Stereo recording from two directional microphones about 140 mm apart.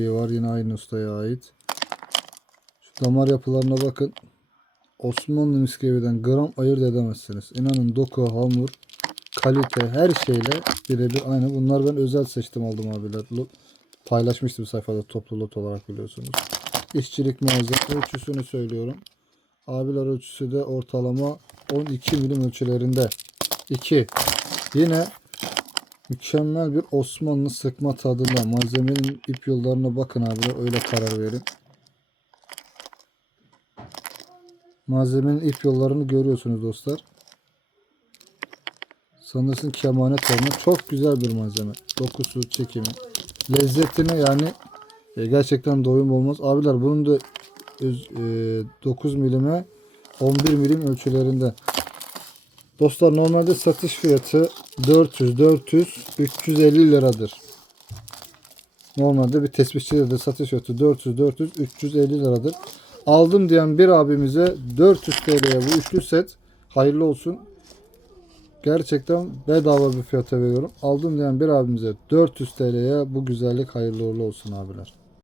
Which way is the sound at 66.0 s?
50° left (ahead or behind).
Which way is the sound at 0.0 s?
40° left (ahead or behind).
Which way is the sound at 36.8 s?
25° left (ahead or behind).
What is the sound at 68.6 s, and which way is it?
Speech, 45° left (ahead or behind).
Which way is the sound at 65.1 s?
40° right (ahead or behind).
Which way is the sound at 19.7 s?
45° left (ahead or behind).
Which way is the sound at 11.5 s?
45° left (ahead or behind).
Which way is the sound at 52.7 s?
65° left (ahead or behind).